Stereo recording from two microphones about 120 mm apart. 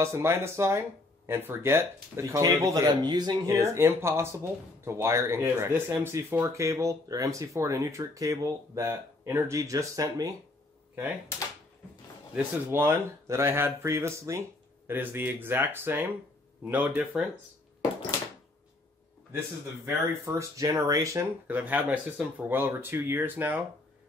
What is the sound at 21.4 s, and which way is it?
Speech, 15° right (ahead or behind).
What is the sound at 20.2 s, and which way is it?
Speech, 25° right (ahead or behind).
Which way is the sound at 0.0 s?
20° right (ahead or behind).